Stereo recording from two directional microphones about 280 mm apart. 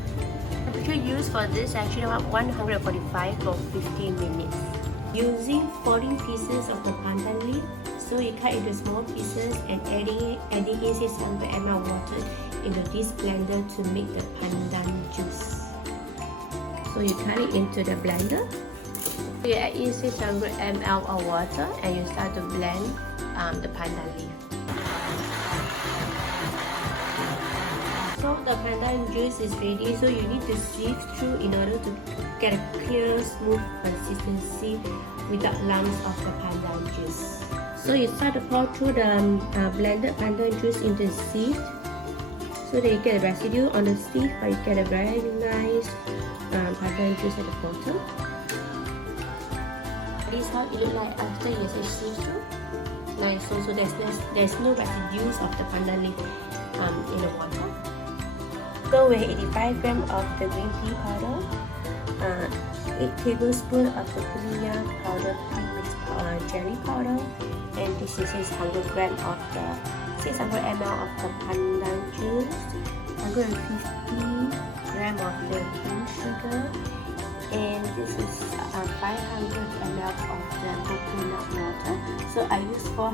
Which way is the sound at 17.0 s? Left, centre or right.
Right.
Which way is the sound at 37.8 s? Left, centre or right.
Right.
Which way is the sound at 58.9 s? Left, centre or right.
Centre.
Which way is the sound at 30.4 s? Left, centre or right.
Centre.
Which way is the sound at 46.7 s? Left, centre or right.
Centre.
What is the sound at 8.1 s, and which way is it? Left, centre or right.
Speech, right.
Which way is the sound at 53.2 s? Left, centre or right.
Centre.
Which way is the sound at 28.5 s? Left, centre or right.
Right.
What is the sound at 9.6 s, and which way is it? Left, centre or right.
Speech, right.